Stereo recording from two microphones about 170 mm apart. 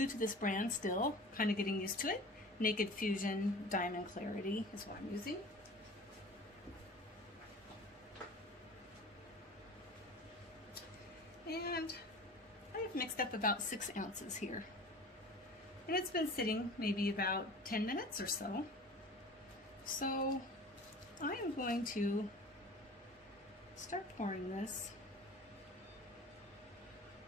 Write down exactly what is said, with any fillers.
to this brand still, kind of getting used to it. Naked Fusion Diamond Clarity is what I'm using. And I've mixed up about six ounces here. And it's been sitting maybe about ten minutes or so. So I am going to start pouring this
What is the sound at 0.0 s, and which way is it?
A woman's voice, 50° left (ahead or behind).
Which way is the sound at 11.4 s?
65° left (ahead or behind).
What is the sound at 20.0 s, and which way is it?
A woman's voice, 55° left (ahead or behind).